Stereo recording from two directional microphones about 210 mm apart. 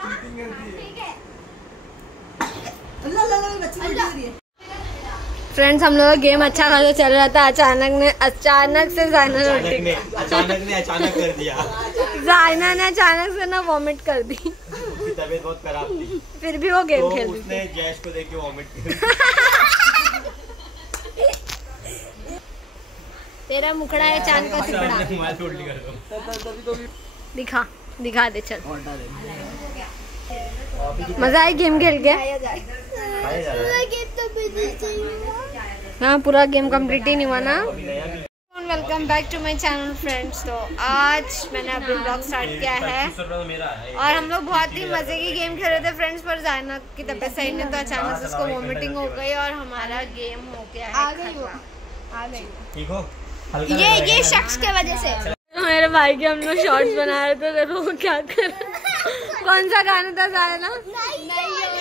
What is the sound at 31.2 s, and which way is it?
A woman's voice, 15° right (ahead or behind).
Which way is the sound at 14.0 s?
15° right (ahead or behind).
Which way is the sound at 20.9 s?
Centre (ahead or behind).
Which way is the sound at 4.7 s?
Centre (ahead or behind).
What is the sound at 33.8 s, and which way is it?
A woman's voice, 15° right (ahead or behind).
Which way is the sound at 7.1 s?
20° right (ahead or behind).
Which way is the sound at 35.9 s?
25° right (ahead or behind).